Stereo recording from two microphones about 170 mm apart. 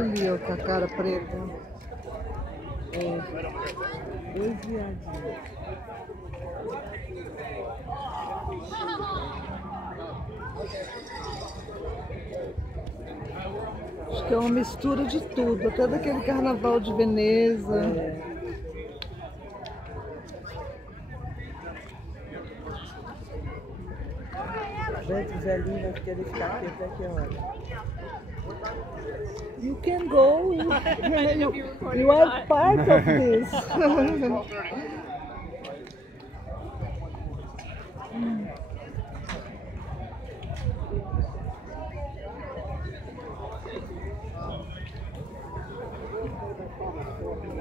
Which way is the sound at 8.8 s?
25° left (ahead or behind).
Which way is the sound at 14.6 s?
5° left (ahead or behind).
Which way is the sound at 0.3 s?
15° right (ahead or behind).